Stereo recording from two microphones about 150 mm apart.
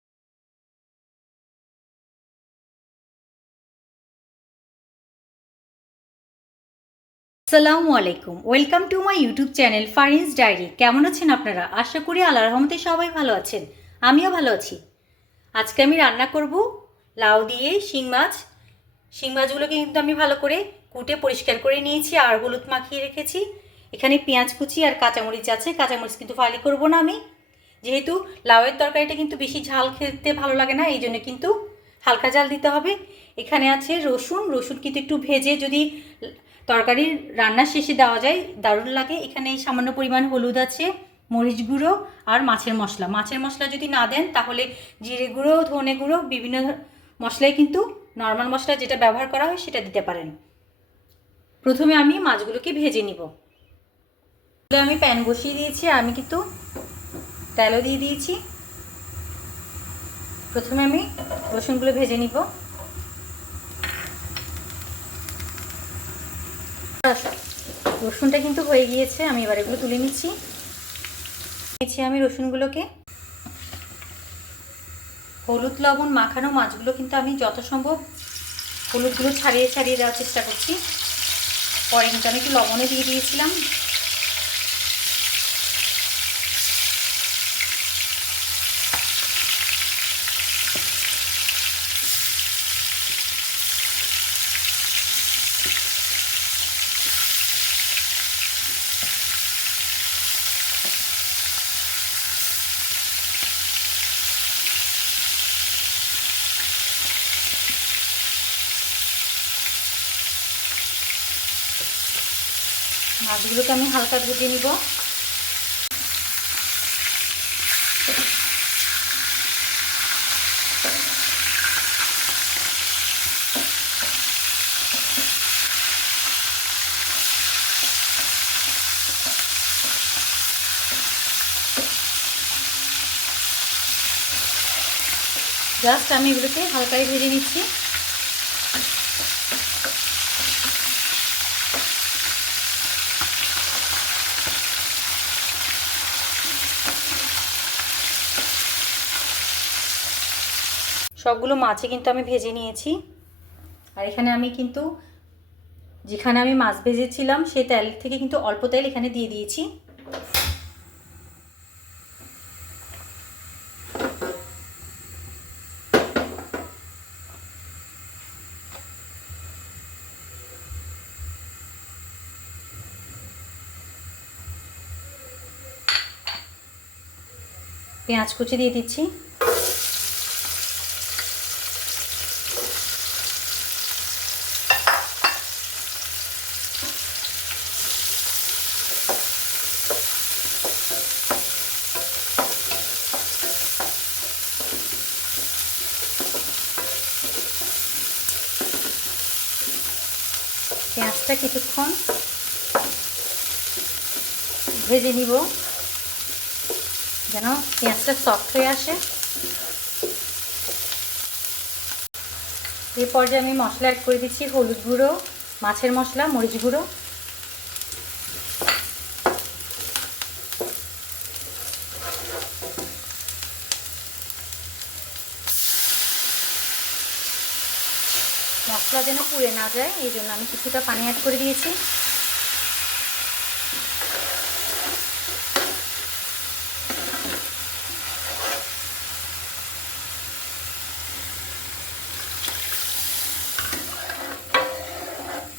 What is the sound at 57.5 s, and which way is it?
A woman's voice, 20° left (ahead or behind).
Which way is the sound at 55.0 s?
20° left (ahead or behind).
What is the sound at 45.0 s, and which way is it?
A woman's voice, 5° left (ahead or behind).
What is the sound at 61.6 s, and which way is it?
A woman's voice, 10° left (ahead or behind).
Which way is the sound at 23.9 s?
Centre (ahead or behind).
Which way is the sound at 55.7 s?
10° left (ahead or behind).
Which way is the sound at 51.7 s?
Centre (ahead or behind).